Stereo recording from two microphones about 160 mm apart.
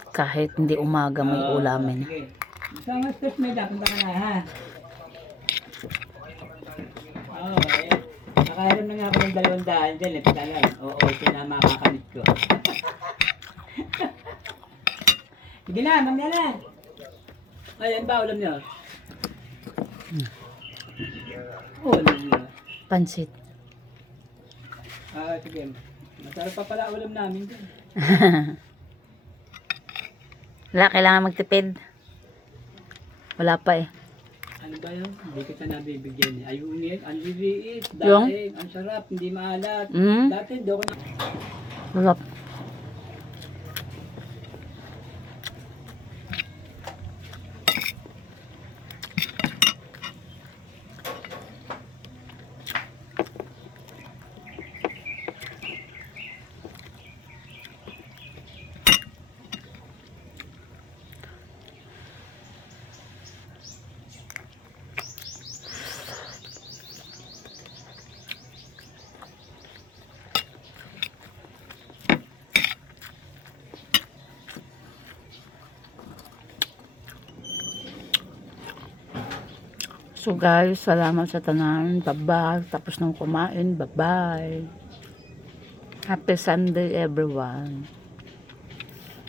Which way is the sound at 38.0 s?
25° right (ahead or behind).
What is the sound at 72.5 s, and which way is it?
Cutlery, 80° left.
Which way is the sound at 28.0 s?
15° right (ahead or behind).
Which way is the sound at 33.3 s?
15° right (ahead or behind).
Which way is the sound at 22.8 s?
20° right (ahead or behind).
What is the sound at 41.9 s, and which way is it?
Speech, 10° right (ahead or behind).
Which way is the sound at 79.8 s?
10° right (ahead or behind).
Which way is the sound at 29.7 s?
75° left (ahead or behind).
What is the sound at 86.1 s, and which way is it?
Speech, 10° right (ahead or behind).